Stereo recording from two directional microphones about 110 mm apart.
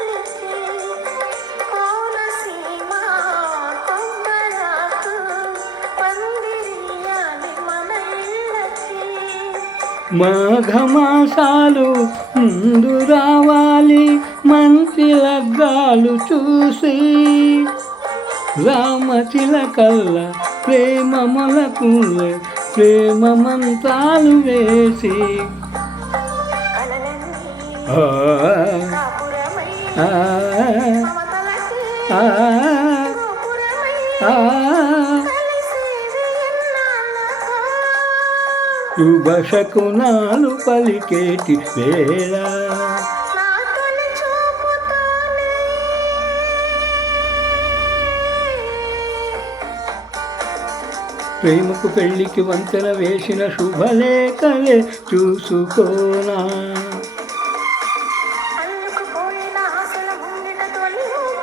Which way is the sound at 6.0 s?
40° right (ahead or behind).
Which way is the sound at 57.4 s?
30° right (ahead or behind).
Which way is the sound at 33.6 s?
35° right (ahead or behind).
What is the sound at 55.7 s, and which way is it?
Speech, 35° right (ahead or behind).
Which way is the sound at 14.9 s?
Centre (ahead or behind).